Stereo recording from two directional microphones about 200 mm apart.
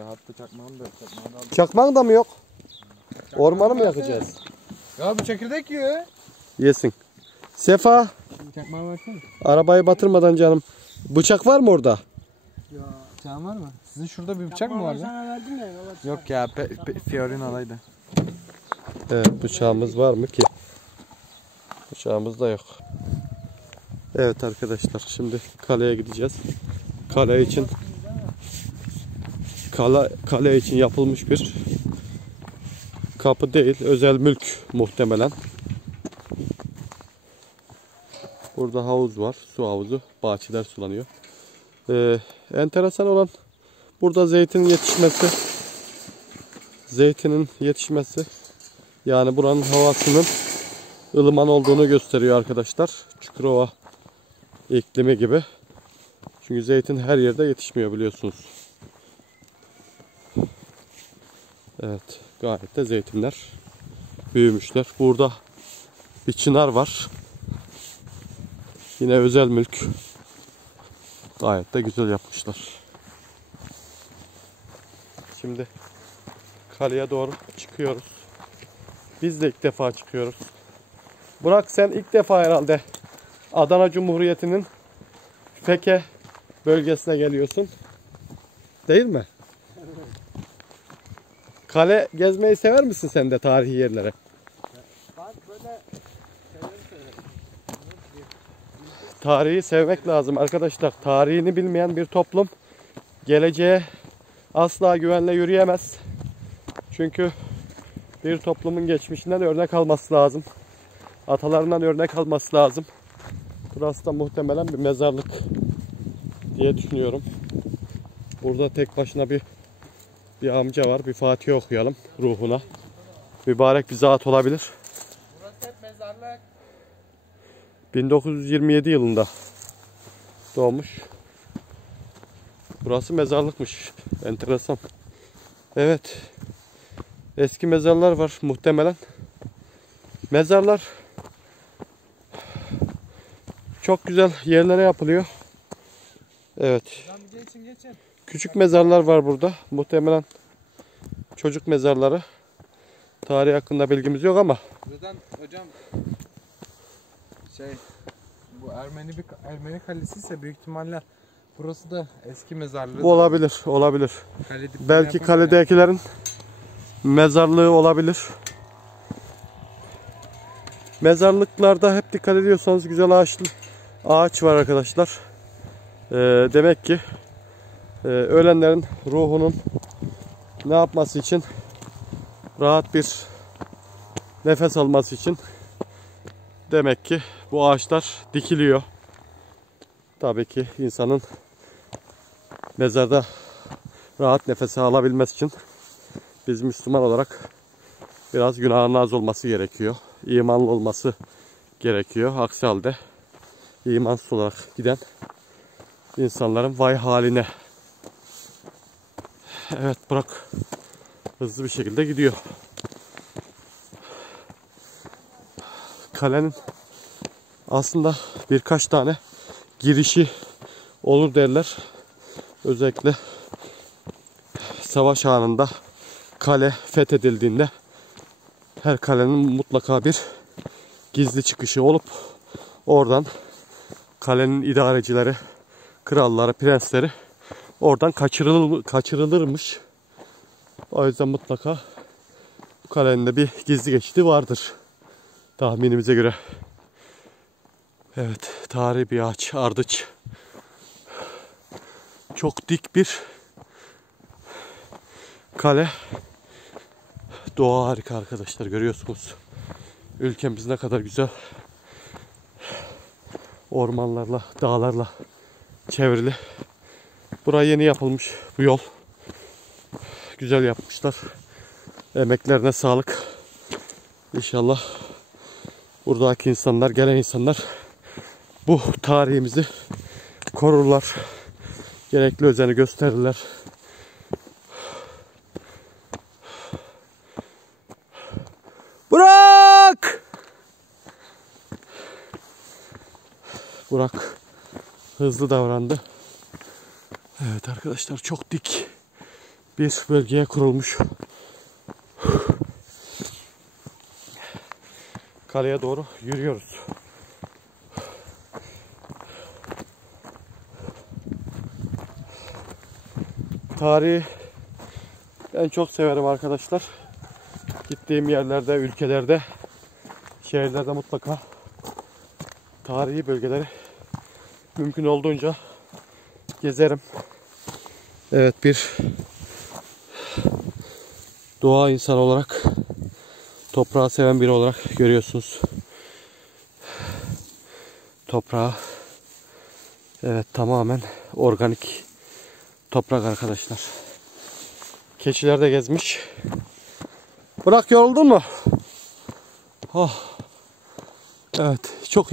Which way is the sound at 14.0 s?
5° left (ahead or behind).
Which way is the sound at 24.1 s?
15° right (ahead or behind).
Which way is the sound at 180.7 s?
15° right (ahead or behind).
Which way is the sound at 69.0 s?
25° right (ahead or behind).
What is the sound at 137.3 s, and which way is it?
Speech, 5° left (ahead or behind).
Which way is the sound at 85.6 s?
10° right (ahead or behind).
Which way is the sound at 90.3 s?
Centre (ahead or behind).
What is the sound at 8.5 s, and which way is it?
Speech, 40° right (ahead or behind).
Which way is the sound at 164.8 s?
15° right (ahead or behind).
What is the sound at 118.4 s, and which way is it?
Speech, 50° left (ahead or behind).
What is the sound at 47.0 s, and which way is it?
A man's voice, 30° right (ahead or behind).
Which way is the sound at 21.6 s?
Centre (ahead or behind).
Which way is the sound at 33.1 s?
30° right (ahead or behind).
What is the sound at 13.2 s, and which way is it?
Speech, 15° right (ahead or behind).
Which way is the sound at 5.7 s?
15° right (ahead or behind).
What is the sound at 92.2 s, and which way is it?
Speech, 35° left (ahead or behind).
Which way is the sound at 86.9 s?
10° left (ahead or behind).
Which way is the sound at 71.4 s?
20° right (ahead or behind).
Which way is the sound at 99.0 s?
15° left (ahead or behind).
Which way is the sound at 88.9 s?
55° left (ahead or behind).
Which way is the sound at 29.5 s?
35° right (ahead or behind).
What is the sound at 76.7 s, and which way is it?
Speech, 5° right (ahead or behind).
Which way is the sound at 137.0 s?
Centre (ahead or behind).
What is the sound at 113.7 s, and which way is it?
Speech, 10° left (ahead or behind).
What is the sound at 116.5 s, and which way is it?
Speech, 30° left (ahead or behind).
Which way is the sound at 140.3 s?
5° right (ahead or behind).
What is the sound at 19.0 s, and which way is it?
Speech, 25° right (ahead or behind).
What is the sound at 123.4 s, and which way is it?
Speech, 5° left (ahead or behind).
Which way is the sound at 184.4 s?
15° right (ahead or behind).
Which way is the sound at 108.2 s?
5° right (ahead or behind).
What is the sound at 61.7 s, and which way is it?
A man's voice, 25° right (ahead or behind).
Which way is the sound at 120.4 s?
55° left (ahead or behind).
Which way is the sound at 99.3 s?
5° right (ahead or behind).